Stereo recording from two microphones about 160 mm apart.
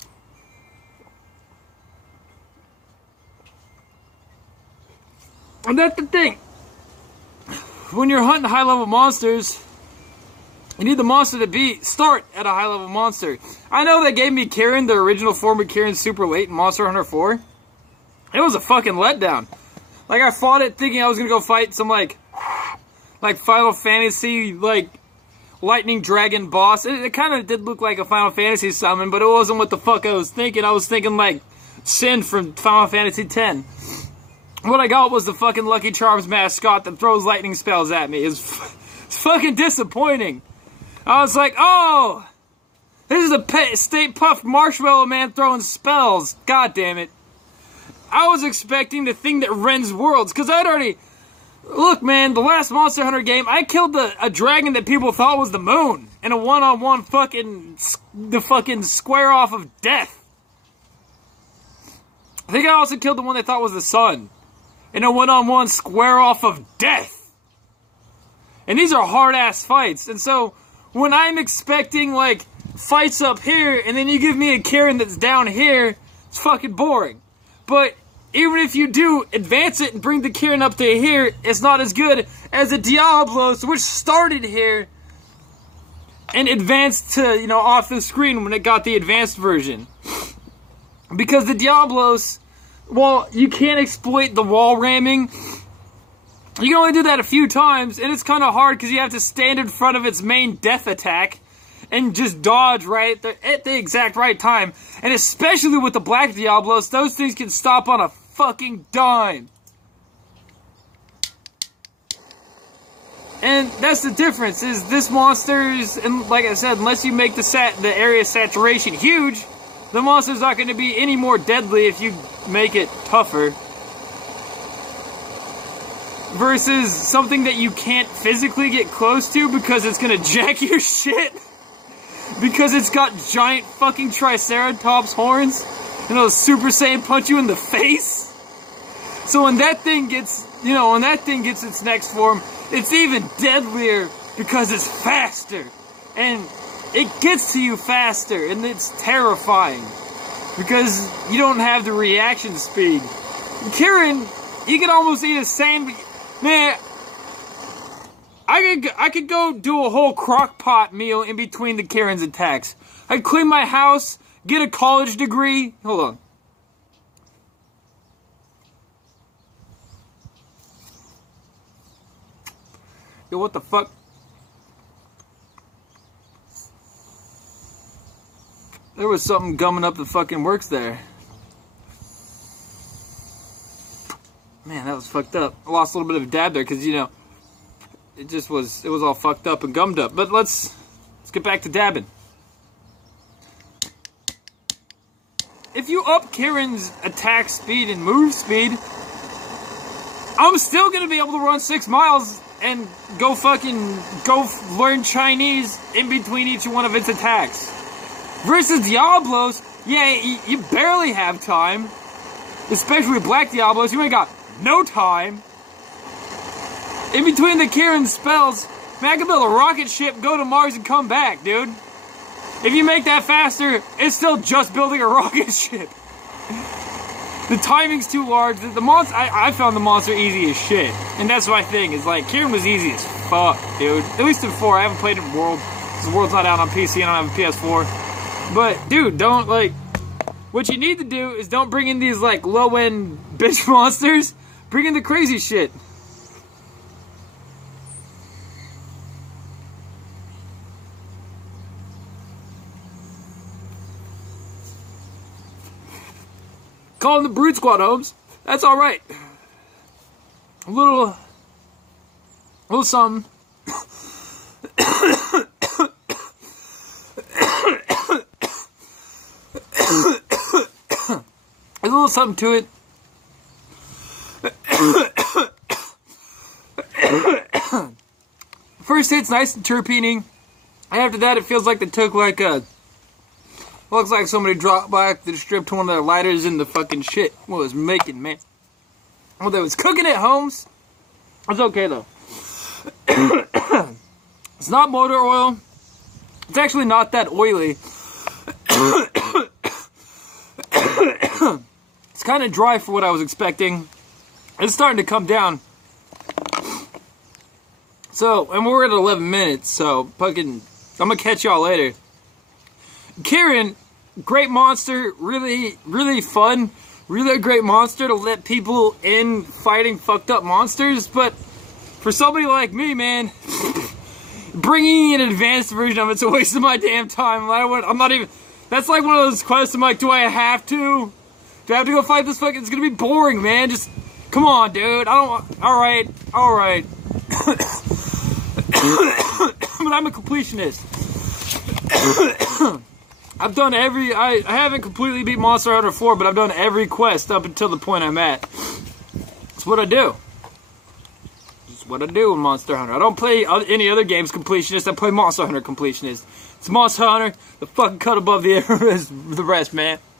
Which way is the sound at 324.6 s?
Centre (ahead or behind).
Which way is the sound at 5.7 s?
5° right (ahead or behind).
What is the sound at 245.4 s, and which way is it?
Speech, 15° right (ahead or behind).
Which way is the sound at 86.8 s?
10° right (ahead or behind).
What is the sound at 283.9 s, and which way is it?
Speech, 15° right (ahead or behind).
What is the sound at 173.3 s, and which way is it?
Speech, 20° right (ahead or behind).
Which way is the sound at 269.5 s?
15° right (ahead or behind).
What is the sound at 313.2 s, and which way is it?
Speech, 5° right (ahead or behind).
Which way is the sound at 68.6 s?
10° right (ahead or behind).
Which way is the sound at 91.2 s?
10° right (ahead or behind).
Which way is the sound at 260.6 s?
10° right (ahead or behind).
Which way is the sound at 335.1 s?
5° right (ahead or behind).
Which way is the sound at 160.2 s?
10° right (ahead or behind).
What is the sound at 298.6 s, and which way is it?
Cough, 5° right (ahead or behind).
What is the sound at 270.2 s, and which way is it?
Cough, 15° right (ahead or behind).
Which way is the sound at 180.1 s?
15° right (ahead or behind).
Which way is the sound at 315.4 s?
10° right (ahead or behind).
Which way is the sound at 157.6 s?
25° right (ahead or behind).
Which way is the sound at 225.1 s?
10° right (ahead or behind).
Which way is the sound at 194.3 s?
5° right (ahead or behind).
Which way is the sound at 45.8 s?
10° right (ahead or behind).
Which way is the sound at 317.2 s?
Centre (ahead or behind).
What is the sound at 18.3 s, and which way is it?
Speech, 10° right (ahead or behind).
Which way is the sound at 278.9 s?
10° right (ahead or behind).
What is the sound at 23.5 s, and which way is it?
Speech, 10° right (ahead or behind).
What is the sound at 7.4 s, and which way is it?
A man's voice, 10° right (ahead or behind).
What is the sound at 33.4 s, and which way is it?
Speech, 15° right (ahead or behind).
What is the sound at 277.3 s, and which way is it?
Cough, 5° right (ahead or behind).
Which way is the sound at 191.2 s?
10° right (ahead or behind).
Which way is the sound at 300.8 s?
Centre (ahead or behind).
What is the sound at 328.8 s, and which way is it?
A man's voice, 5° right (ahead or behind).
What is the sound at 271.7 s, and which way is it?
Speech, 10° right (ahead or behind).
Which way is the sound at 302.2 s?
15° right (ahead or behind).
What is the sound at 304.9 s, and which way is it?
Speech, 10° right (ahead or behind).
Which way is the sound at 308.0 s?
10° right (ahead or behind).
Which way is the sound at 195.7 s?
15° right (ahead or behind).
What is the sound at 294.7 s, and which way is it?
Speech, 5° right (ahead or behind).